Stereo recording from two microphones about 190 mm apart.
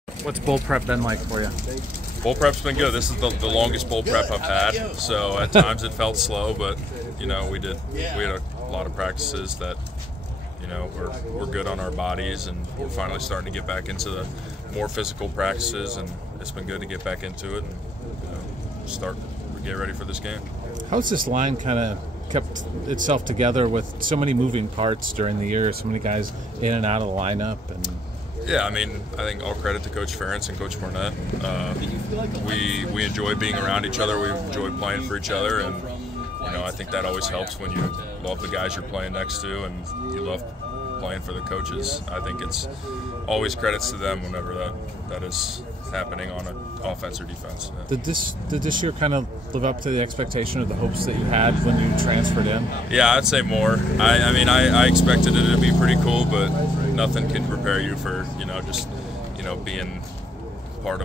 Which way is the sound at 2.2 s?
Centre (ahead or behind).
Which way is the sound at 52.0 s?
25° right (ahead or behind).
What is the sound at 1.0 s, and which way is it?
Speech, 20° right (ahead or behind).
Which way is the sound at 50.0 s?
30° right (ahead or behind).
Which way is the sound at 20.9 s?
45° right (ahead or behind).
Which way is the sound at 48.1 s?
45° right (ahead or behind).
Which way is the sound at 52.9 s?
5° right (ahead or behind).